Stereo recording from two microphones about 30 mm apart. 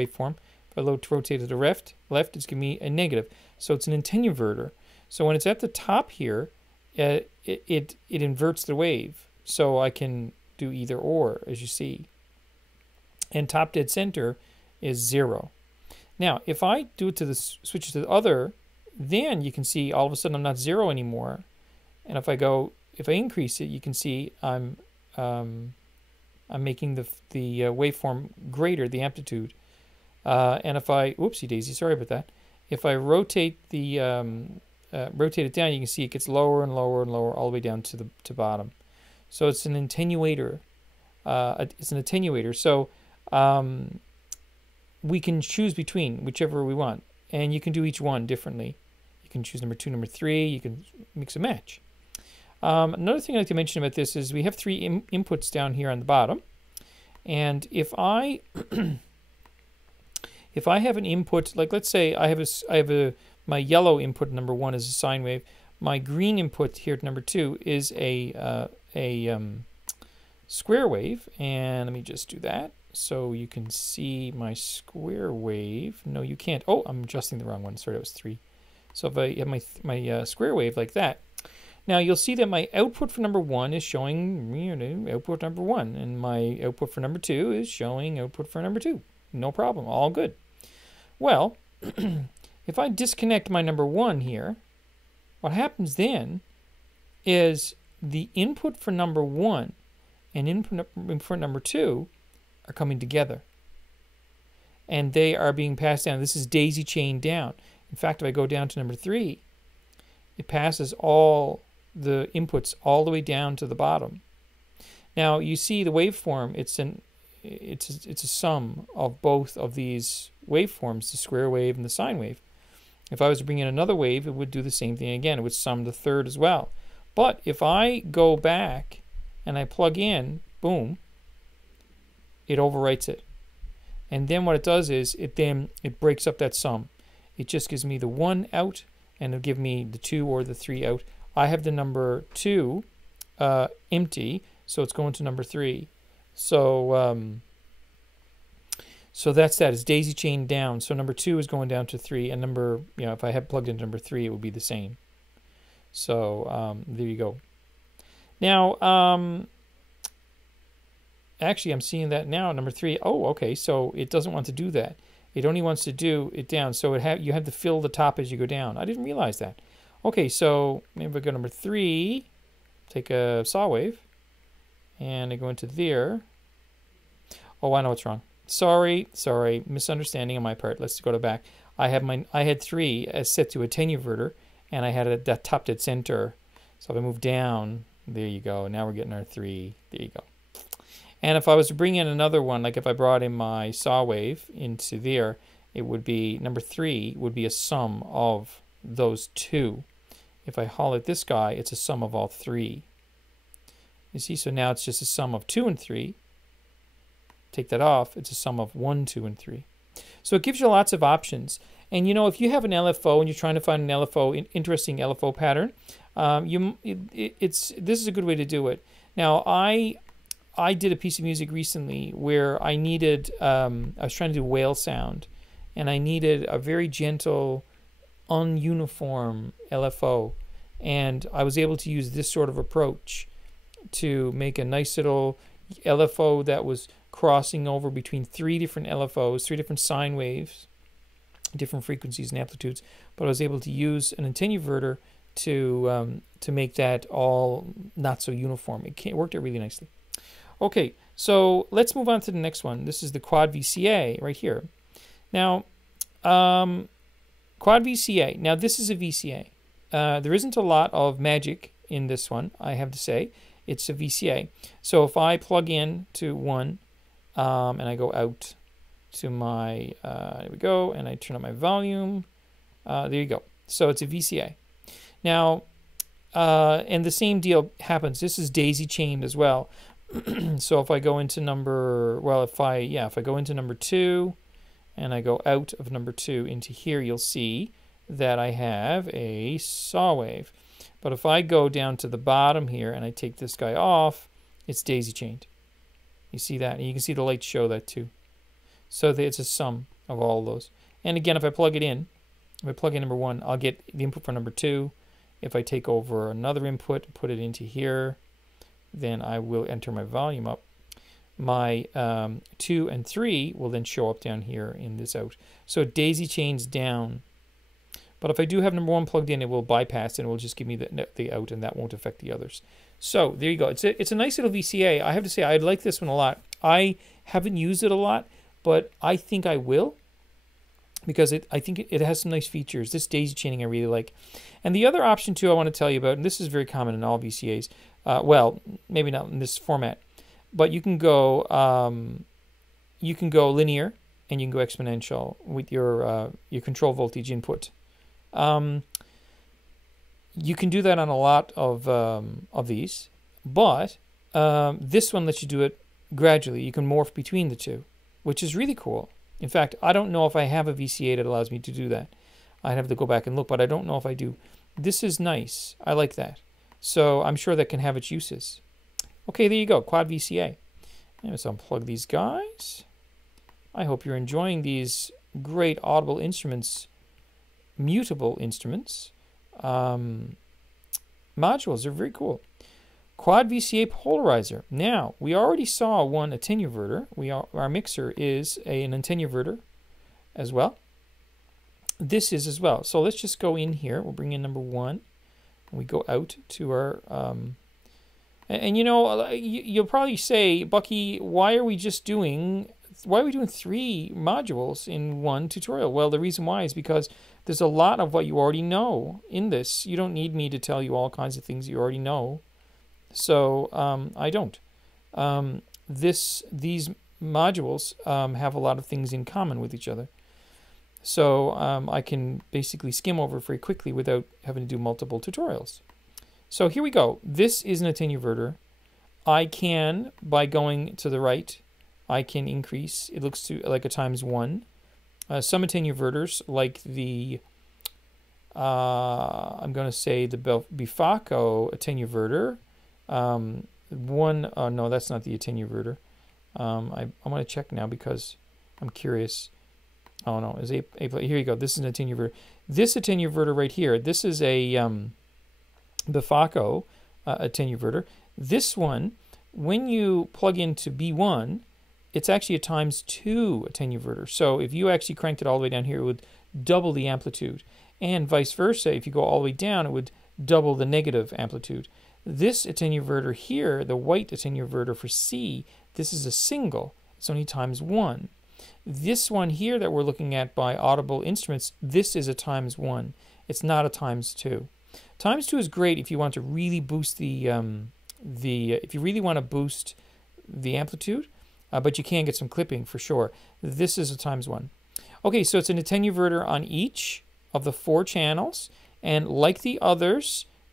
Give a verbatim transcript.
waveform. If I rotate to the left, left, it's giving me a negative. So it's an attenuverter. So when it's at the top here, uh, it, it, it inverts the wave. So I can do either or, as you see. And top dead center is zero. Now, if I do it to the switch to the other, then you can see all of a sudden I'm not zero anymore. And if I go, if I increase it, you can see I'm um, I'm making the the uh, waveform greater, the amplitude. Uh, and if I, whoopsie daisy, sorry about that. If I rotate the um, uh, rotate it down, you can see it gets lower and lower and lower all the way down to the to bottom. So it's an attenuator. Uh, it's an attenuator. So um, we can choose between whichever we want, and you can do each one differently. You can choose number two, number three. You can mix and match. Um, another thing I'd like to mention about this is we have three in inputs down here on the bottom, and if I if I have an input, like let's say I have a I have a my yellow input number one is a sine wave. My green input here at number two is a uh, a um, square wave, and let me just do that so you can see my square wave. No, you can't. Oh, I'm adjusting the wrong one. Sorry, that was three. So if I have my my uh, square wave like that, now you'll see that my output for number one is showing you know output number one, and my output for number two is showing output for number two. No problem, all good. Well, if I disconnect my number one here, what happens then is the input for number one and input for number two are coming together. And they are being passed down. This is daisy chained down. In fact, if I go down to number three, it passes all the inputs all the way down to the bottom. Now you see the waveform, it's an it's a, it's a sum of both of these waveforms, the square wave and the sine wave. If I was to bring in another wave, it would do the same thing again. It would sum the third as well. But if I go back and I plug in, boom, it overwrites it. And then what it does is it then it breaks up that sum. It just gives me the one out, and it'll give me the two or the three out. I have the number two uh, empty, so it's going to number three. So um, so that's that. It's daisy chained down. So number two is going down to three, and number you know if I had plugged into number three, it would be the same. So um, there you go. Now, um, actually, I'm seeing that now. Number three. Oh, okay. So it doesn't want to do that. It only wants to do it down. So it ha you have to fill the top as you go down. I didn't realize that. Okay, so maybe I go number three, take a saw wave, and I go into there. Oh, I know what's wrong. Sorry, sorry, misunderstanding on my part. Let's go to back. I have my I had three as set to a attenuverter, and I had a, that top dead center. So if I move down, there you go. Now we're getting our three. There you go. And if I was to bring in another one, like if I brought in my saw wave into there, it would be number three would be a sum of those two. If I haul it this guy, it's a sum of all three. You see, so now it's just a sum of two and three. Take that off, it's a sum of one, two, and three. So it gives you lots of options. And you know, if you have an L F O and you're trying to find an L F O, interesting L F O pattern, um, you it, it's this is a good way to do it. Now, I I did a piece of music recently where I needed um, I was trying to do whale sound, and I needed a very gentle, ununiform L F O, and I was able to use this sort of approach to make a nice little L F O that was crossing over between three different L F Os, three different sine waves, different frequencies and amplitudes, but I was able to use an attenuverter to um, to make that all not so uniform. It, it worked out really nicely. Okay, so let's move on to the next one. This is the Quad V C A right here. Now, um, Quad V C A. Now this is a V C A. Uh, there isn't a lot of magic in this one, I have to say. It's a V C A. So if I plug in to one um, and I go out to my, uh, there we go, and I turn up my volume, uh, there you go. So it's a V C A. Now, uh, and the same deal happens. This is daisy chained as well. So if I go into number, well, if I, yeah, if I go into number two and I go out of number two into here, you'll see that I have a saw wave. But if I go down to the bottom here and I take this guy off, it's daisy chained. You see that? And you can see the lights show that too. So it's a sum of all of those. And again, if I plug it in, if I plug in number one, I'll get the input for number two. If I take over another input, put it into here, then I will enter my volume up. My um, two and three will then show up down here in this out. So it daisy chains down. But if I do have number one plugged in, it will bypass and it will just give me the, the out, and that won't affect the others. So there you go. It's a, it's a nice little V C A. I have to say, I like this one a lot. I haven't used it a lot, but I think I will, because it, I think it, it has some nice features. This daisy chaining I really like. And the other option too I want to tell you about, and this is very common in all V C As, uh, well, maybe not in this format, but you can go um, you can go linear and you can go exponential with your uh, your control voltage input. Um, you can do that on a lot of um, of these, but um, this one lets you do it gradually. You can morph between the two, which is really cool. In fact, I don't know if I have a V C A that allows me to do that. I'd have to go back and look, but I don't know if I do. This is nice. I like that. So I'm sure that can have its uses. Okay, there you go, Quad V C A. Let's unplug these guys. I hope you're enjoying these great Audible Instruments, mutable instruments. Um, modules are very cool. Quad V C A polarizer. Now, we already saw one attenuverter. We are, our mixer is a, an attenuverter as well. This is as well. So let's just go in here. We'll bring in number one. And we go out to our... Um, and, and you know, you, you'll probably say, Bucky, why are we just doing... Why are we doing three modules in one tutorial? Well, the reason why is because there's a lot of what you already know in this. You don't need me to tell you all kinds of things you already know. So um, I don't. Um, this these modules um, have a lot of things in common with each other. So um, I can basically skim over very quickly without having to do multiple tutorials. So here we go. This is an attenuverter. I can, by going to the right, I can increase. It looks to like a times one. Uh, some attenuverters, like the, uh, I'm going to say the Bifaco attenuverter. Um, one, oh no, that's not the attenuverter. Um, I, I want to check now because I'm curious. Oh no, is a, a here you go. This is an attenuverter. This attenuverter right here. This is a um, Bifaco uh, attenuverter. This one, when you plug into B one, it's actually a times two attenuverter. So if you actually cranked it all the way down here, it would double the amplitude, and vice versa. If you go all the way down, it would double the negative amplitude. This attenuverter here, the white attenuverter for C, this is a single. It's only times one. This one here that we're looking at by Audible Instruments, this is a times one. It's not a times two. Times two is great if you want to really boost the, um, the if you really want to boost the amplitude, uh, but you can get some clipping for sure. This is a times one. Okay, so it's an attenuverter on each of the four channels, and like the others,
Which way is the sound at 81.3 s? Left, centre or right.
Centre.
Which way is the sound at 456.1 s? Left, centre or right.
Centre.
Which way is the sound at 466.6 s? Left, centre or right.
Left.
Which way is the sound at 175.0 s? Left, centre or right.
Centre.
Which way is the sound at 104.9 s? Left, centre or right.
Centre.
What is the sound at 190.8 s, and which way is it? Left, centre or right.
Speech, centre.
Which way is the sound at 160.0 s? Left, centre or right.
Centre.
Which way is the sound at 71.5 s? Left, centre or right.
Centre.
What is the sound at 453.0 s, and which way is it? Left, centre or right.
Speech, centre.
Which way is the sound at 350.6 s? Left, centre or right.
Left.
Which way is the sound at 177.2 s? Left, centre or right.
Centre.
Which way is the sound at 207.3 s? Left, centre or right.
Centre.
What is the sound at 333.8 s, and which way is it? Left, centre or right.
Speech, centre.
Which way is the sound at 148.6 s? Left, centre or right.
Centre.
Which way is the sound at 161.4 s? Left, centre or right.
Centre.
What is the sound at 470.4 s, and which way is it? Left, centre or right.
Speech, left.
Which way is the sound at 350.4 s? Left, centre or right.
Centre.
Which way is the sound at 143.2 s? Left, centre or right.
Centre.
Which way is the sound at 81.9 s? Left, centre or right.
Centre.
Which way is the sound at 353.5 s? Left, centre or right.
Centre.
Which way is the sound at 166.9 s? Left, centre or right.
Centre.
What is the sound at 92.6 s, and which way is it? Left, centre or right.
Speech, centre.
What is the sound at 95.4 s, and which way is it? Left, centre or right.
Speech, centre.